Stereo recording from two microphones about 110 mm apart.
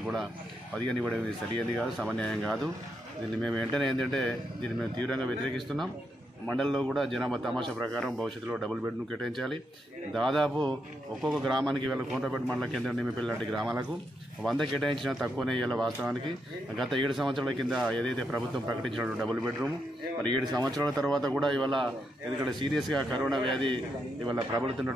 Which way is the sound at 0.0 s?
Centre (ahead or behind).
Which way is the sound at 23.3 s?
5° left (ahead or behind).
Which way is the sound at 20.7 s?
5° left (ahead or behind).